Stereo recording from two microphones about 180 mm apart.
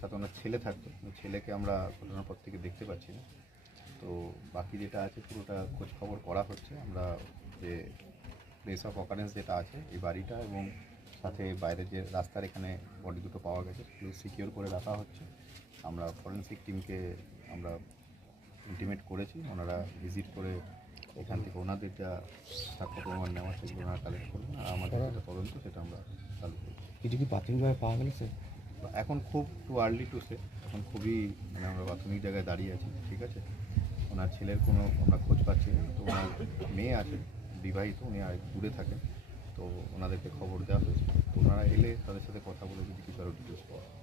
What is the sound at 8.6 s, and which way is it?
Speech, 10° right (ahead or behind).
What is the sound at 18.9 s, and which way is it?
Speech, 15° right (ahead or behind).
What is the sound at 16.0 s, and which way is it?
Speech, 15° right (ahead or behind).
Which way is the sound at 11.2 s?
15° right (ahead or behind).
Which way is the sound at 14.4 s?
5° right (ahead or behind).